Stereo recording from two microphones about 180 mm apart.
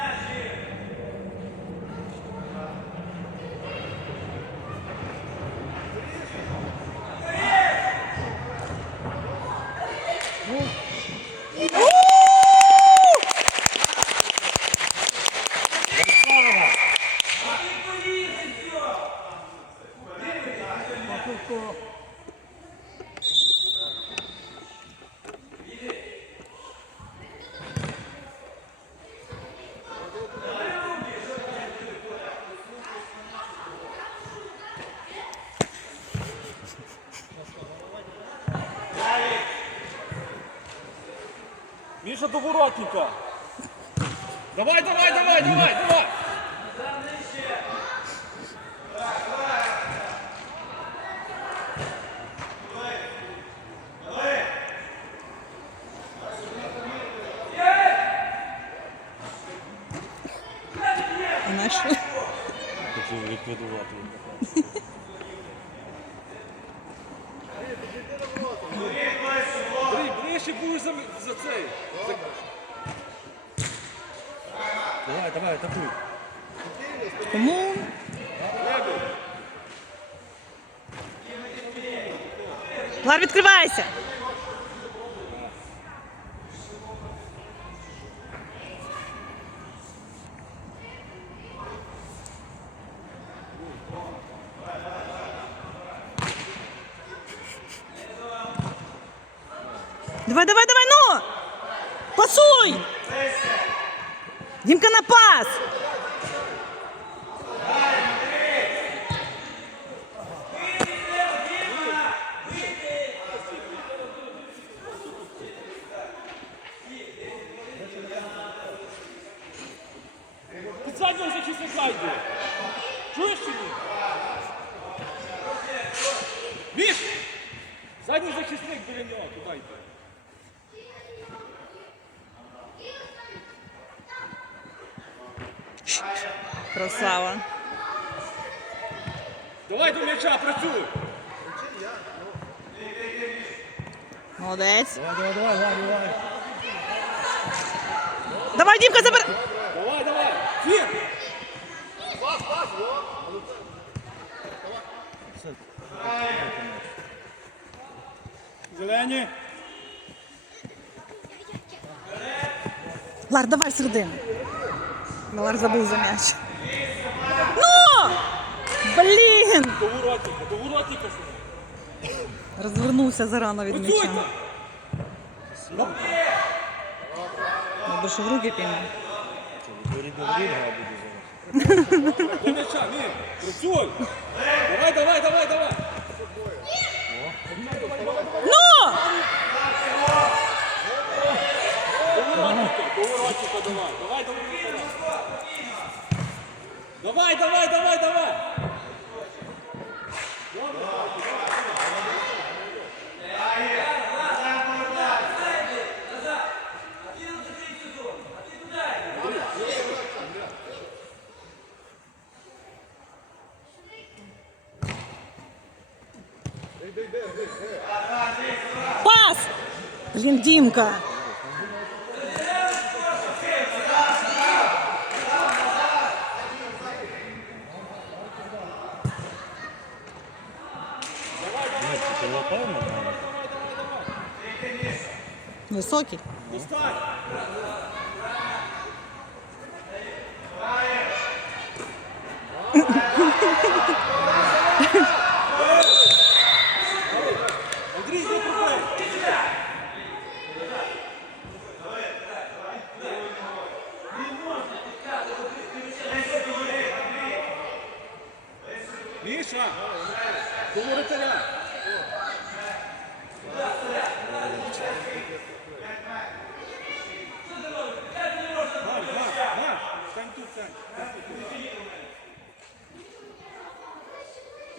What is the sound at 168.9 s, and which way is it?
Speech, 20° right (ahead or behind).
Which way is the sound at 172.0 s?
50° right (ahead or behind).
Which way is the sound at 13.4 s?
5° left (ahead or behind).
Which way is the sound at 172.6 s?
30° right (ahead or behind).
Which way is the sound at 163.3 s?
20° right (ahead or behind).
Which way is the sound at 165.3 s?
10° right (ahead or behind).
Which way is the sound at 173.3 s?
10° right (ahead or behind).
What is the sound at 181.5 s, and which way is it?
A man's voice, 15° right (ahead or behind).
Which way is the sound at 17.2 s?
45° right (ahead or behind).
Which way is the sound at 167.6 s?
25° right (ahead or behind).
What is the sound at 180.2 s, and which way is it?
A woman's voice, 40° right (ahead or behind).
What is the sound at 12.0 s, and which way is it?
Crowd, centre (ahead or behind).